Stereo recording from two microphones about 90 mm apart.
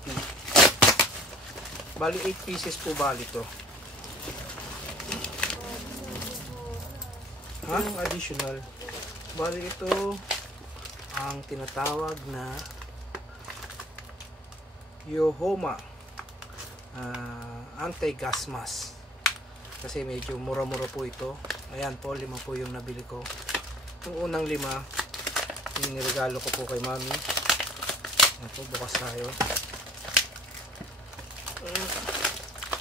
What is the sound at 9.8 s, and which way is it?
Speech, 15° left (ahead or behind).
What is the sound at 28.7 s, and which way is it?
Speech, centre (ahead or behind).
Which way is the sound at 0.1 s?
Centre (ahead or behind).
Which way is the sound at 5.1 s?
10° left (ahead or behind).